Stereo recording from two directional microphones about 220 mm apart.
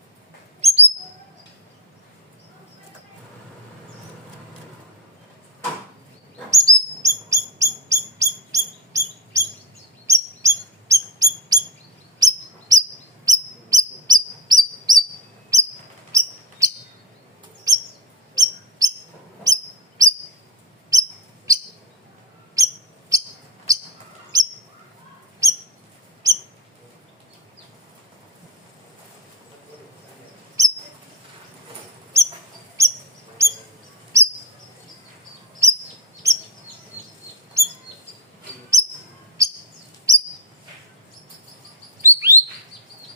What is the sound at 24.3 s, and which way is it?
Bird, 15° right (ahead or behind).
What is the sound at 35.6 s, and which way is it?
Bird, 15° right (ahead or behind).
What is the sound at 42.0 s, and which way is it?
Chirp, 10° right (ahead or behind).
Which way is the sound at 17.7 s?
15° right (ahead or behind).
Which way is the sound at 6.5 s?
15° right (ahead or behind).